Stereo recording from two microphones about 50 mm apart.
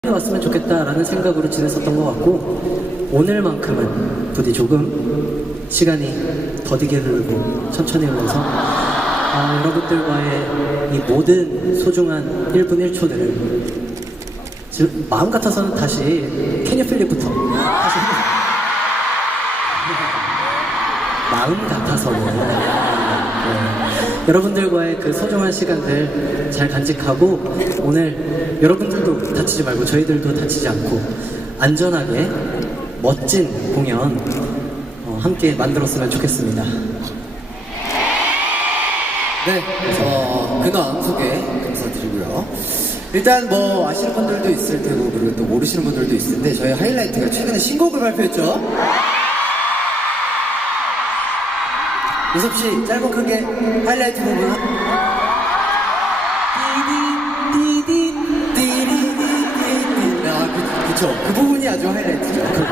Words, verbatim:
왔으면 좋겠다라는 생각으로 지냈었던 것 같고, 오늘만큼은 부디 조금 시간이 더디게 흐르고 천천히 흘러서 아, 여러분들과의 이 모든 소중한 일 분 일 초를 마음 같아서는 다시 캐니 필립부터 다시 마음 같아서는 네. 여러분들과의 그 소중한 시간들 잘 간직하고, 오늘 여러분들도 다치지 말고 저희들도 다치지 않고 안전하게 멋진 공연 어, 함께 만들었으면 좋겠습니다. 네, 어, 근황 소개 감사드리고요. 일단 뭐 아시는 분들도 있을 테고, 그리고 또 모르시는 분들도 있을 텐데, 저희 하이라이트가 최근에 신곡을 발표했죠. 유섭씨, 짧고 크게 하이라이트 부분. 띠디 띠디 띠디 띠디. 아, 그, 그쵸. 그 부분이 아주 하이라이트죠.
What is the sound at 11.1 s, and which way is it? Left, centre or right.
A man's voice, right.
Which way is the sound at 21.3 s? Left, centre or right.
Right.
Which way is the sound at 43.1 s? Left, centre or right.
Right.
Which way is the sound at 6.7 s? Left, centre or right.
Right.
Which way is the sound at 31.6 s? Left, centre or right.
Right.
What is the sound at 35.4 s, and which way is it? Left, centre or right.
Speech, right.